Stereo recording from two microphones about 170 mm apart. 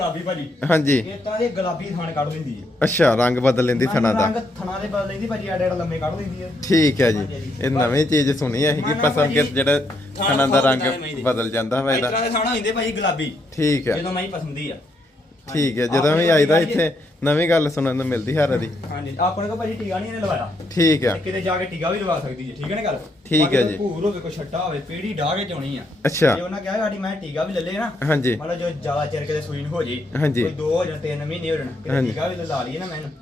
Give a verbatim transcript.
ਗੁਲਾਬੀ ਭਾਜੀ ਹਾਂਜੀ ਇਹ ਤਾਂ ਇਹ ਗੁਲਾਬੀ ਥਣ ਕੱਢ ਲੈਂਦੀ ਹੈ। ਅੱਛਾ ਰੰਗ ਬਦਲ ਲੈਂਦੀ ਥਣਾ ਦਾ, ਰੰਗ ਥਣਾ ਦੇ ਬਦਲ ਲੈਂਦੀ ਭਾਜੀ, ਐਡੇ ਐਡੇ ਲੰਮੇ ਕੱਢ ਲੈਂਦੀ ਹੈ। ਠੀਕ ਹੈ ਜੀ, ਇਹ ਨਵੀਂ ਚੀਜ਼ ਸੁਣੀ ਹੈ ਕਿ ਪਸਮ ਕੇ ਜਿਹੜਾ ਥਣਾ ਦਾ ਰੰਗ ਬਦਲ ਜਾਂਦਾ ਵਾ ਇਹਦਾ। ਇਸ ਤਰ੍ਹਾਂ ਦੇ ਥਣ ਹੁੰਦੇ ਭਾਜੀ ਗੁਲਾਬੀ। ਠੀਕ ਹੈ, ਜਦੋਂ ਮੈਂ ਹੀ ਪਸੰਦੀ ਆ। ਠੀਕ ਹੈ, ਜਦੋਂ ਵੀ ਆਈਦਾ ਇੱਥੇ ਨਵੀਂ ਗੱਲ ਸੁਣਨ ਨੂੰ ਮਿਲਦੀ ਹਰ ਦੀ। ਹਾਂਜੀ ਆਪਣੇ ਕੋਲ ਭਾਜੀ ਟੀਕਾ ਨਹੀਂ ਇਹਨੇ ਲਵਾਇਆ। ਠੀਕ ਹੈ, ਕਿਤੇ ਜਾ ਕੇ ਟੀਕਾ ਵੀ ਲਵਾ ਸਕਦੀ ਹੈ। ਠੀਕ ਹੈ ਨਾ ਗੱਲ। ਠੀਕ ਹੈ ਜੀ, ਭੂਰ ਹੋਵੇ ਕੋਈ ਛੱਟਾ ਹੋਵੇ ਪੀੜੀ ਢਾ ਕੇ ਚੋਣੀ ਆ। ਅੱਛਾ ਜੇ ਉਹਨਾਂ ਕਿਹਾ ਸਾਡੀ ਮੈਂ ਟੀਕਾ ਵੀ ਲੈ ਲੇ ਨਾ। ਹਾਂਜੀ ਮਤਲਬ ਜੋ ਜ਼ਿਆਦਾ ਚਿਰ ਕਿਤੇ ਸੂਈ ਹੋ ਜੇ, ਹਾਂਜੀ ਕੋਈ ਦੋ ਹੋ ਜਾਂ ਤਿੰਨ ਮਹੀਨੇ ਹੋ ਜਾਣ, ਟੀਕਾ ਵੀ ਲਾ ਲਈਏ ਨਾ ਮੈਨੂੰ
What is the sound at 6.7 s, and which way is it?
A man's voice, 20° left (ahead or behind).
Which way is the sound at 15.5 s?
15° left (ahead or behind).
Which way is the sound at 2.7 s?
10° left (ahead or behind).